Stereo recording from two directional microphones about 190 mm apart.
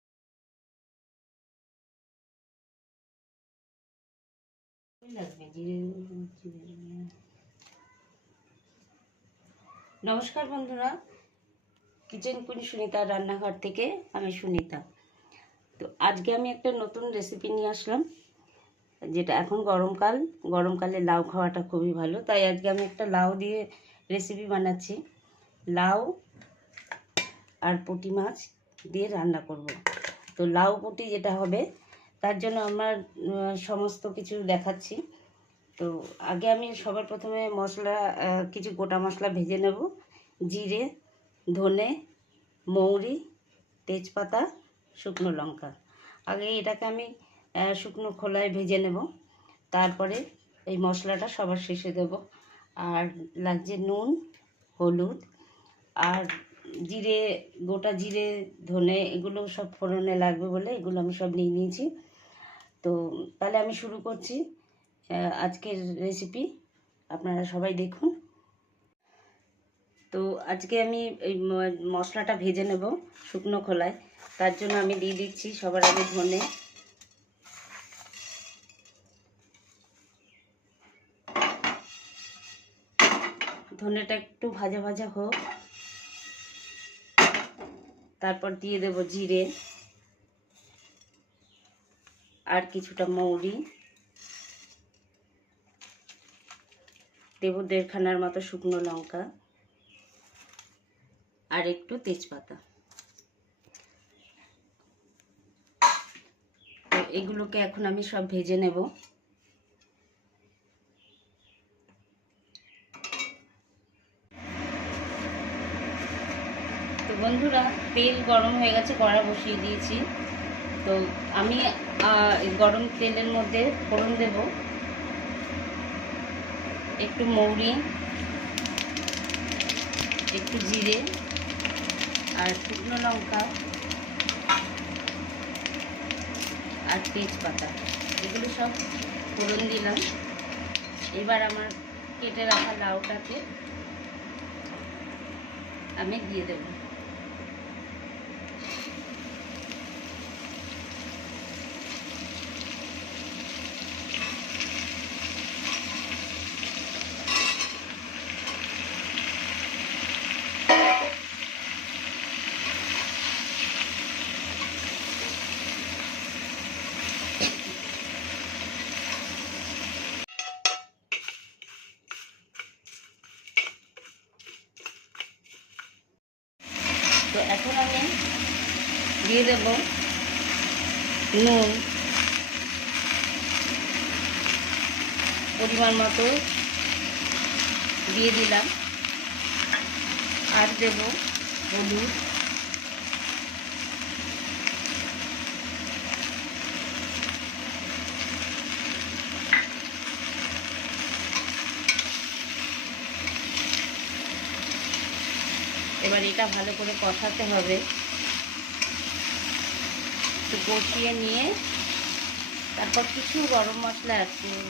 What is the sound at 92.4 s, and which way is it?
Speech, 10° left (ahead or behind).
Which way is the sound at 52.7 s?
30° left (ahead or behind).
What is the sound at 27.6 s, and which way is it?
Speech, 15° left (ahead or behind).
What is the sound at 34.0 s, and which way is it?
Speech, 20° left (ahead or behind).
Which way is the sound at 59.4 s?
20° left (ahead or behind).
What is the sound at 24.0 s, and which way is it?
Speech, centre (ahead or behind).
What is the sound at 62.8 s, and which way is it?
A woman's voice, 15° left (ahead or behind).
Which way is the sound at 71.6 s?
5° left (ahead or behind).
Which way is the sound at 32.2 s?
5° left (ahead or behind).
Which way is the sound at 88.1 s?
10° left (ahead or behind).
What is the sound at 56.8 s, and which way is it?
Speech, 35° left (ahead or behind).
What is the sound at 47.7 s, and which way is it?
Speech, 30° left (ahead or behind).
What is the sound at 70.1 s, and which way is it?
Speech, 15° right (ahead or behind).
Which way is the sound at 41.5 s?
20° left (ahead or behind).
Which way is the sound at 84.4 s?
15° left (ahead or behind).